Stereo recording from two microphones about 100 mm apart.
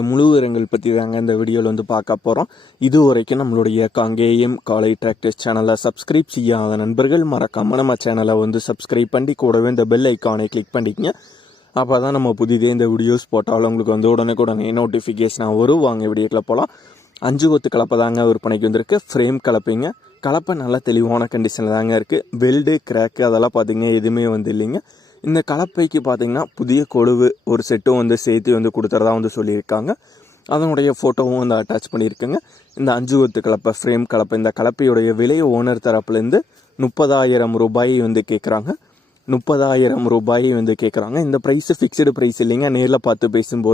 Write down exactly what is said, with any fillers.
முழு விவரங்கள் பற்றி தாங்க இந்த வீடியோவில் வந்து பார்க்க போகிறோம். இது வரைக்கும் நம்மளுடைய காங்கேயம் காளை டிராக்டர்ஸ் சேனலை சப்ஸ்கிரைப் செய்யாத நண்பர்கள் மறக்காமல் நம்ம சேனலை வந்து சப்ஸ்கிரைப் பண்ணி கூடவே இந்த பெல் ஐக்கானை கிளிக் பண்ணிக்கங்க. அப்போ தான் நம்ம புதிதே இந்த வீடியோஸ் போட்டாலும் உங்களுக்கு வந்து உடனே உடனே நோட்டிஃபிகேஷனாக வரும். வாங்க வீடியோக்கில் போகலாம். அஞ்சு கொத்து கலப்பை தாங்க விற்பனைக்கு வந்திருக்கு. ஃப்ரேம் கலப்பைங்க. கலப்பை நல்லா தெளிவான கண்டிஷனில் தாங்க இருக்குது. வெல்டு கிராக்கு அதெல்லாம் பார்த்திங்கன்னா எதுவுமே வந்து இல்லைங்க. இந்த கலப்பைக்கு பார்த்திங்கன்னா புதிய கொழுவு ஒரு செட்டும் வந்து சேர்த்து வந்து கொடுத்துறதா வந்து சொல்லியிருக்காங்க. அதனுடைய ஃபோட்டோவும் வந்து அட்டாச் பண்ணியிருக்குங்க. இந்த அஞ்சு கொத்து கலப்பை ஃப்ரேம் கலப்பை இந்த கலப்பையுடைய விலையை ஓனர் தரப்புலேருந்து முப்பதாயிரம் ரூபாய் வந்து கேட்குறாங்க. முப்பதாயிரம் ரூபாய் வந்து கேட்குறாங்க. இந்த ப்ரைஸு ஃபிக்ஸ்டு ப்ரைஸ் இல்லைங்க. நேரில் பார்த்து பேசும்போது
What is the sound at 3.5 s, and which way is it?
Speech, 70° left (ahead or behind).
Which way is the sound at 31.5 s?
45° left (ahead or behind).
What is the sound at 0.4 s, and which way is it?
Speech, 85° left.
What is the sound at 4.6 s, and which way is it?
Speech, 55° left (ahead or behind).